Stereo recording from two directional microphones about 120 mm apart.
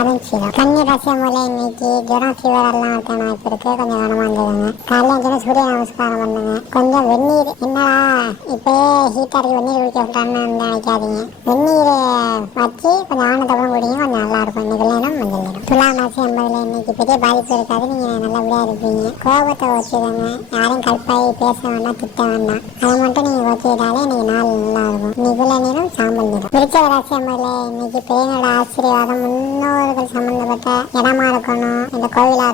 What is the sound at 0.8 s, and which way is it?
Speech, 50° left (ahead or behind).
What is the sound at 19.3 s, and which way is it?
A child's voice, 45° left (ahead or behind).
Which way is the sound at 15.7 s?
60° left (ahead or behind).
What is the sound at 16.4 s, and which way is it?
Speech, 70° left (ahead or behind).